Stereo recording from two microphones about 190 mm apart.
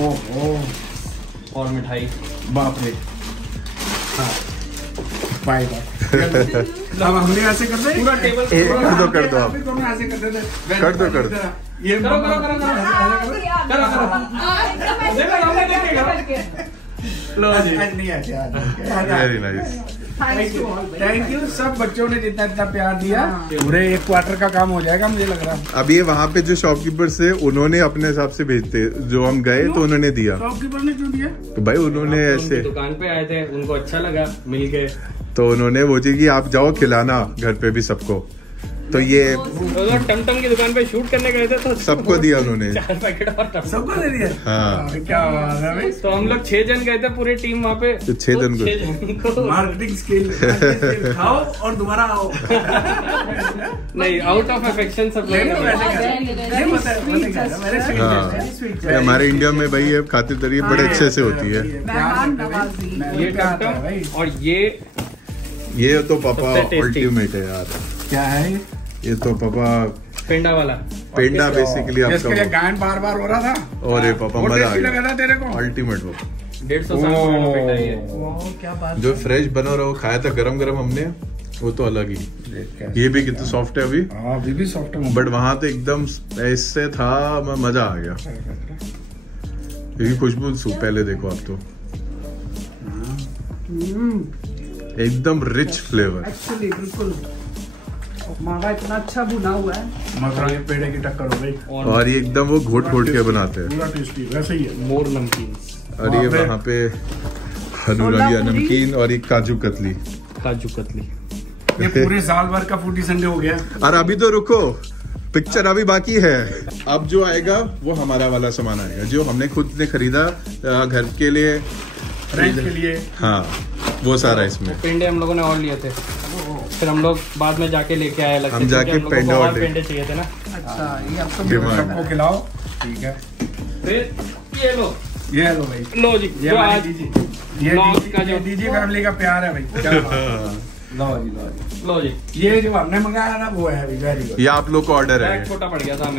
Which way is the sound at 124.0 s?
20° left (ahead or behind).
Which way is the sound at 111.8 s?
10° right (ahead or behind).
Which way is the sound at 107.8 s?
15° left (ahead or behind).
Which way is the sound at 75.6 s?
10° left (ahead or behind).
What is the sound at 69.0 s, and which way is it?
Speech, 5° left (ahead or behind).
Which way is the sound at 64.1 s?
60° left (ahead or behind).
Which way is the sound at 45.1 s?
Centre (ahead or behind).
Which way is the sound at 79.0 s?
5° left (ahead or behind).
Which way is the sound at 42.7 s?
55° left (ahead or behind).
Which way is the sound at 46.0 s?
65° left (ahead or behind).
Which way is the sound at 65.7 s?
10° left (ahead or behind).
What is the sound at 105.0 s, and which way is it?
A man's voice, centre (ahead or behind).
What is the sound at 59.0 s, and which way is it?
A man's voice, 20° left (ahead or behind).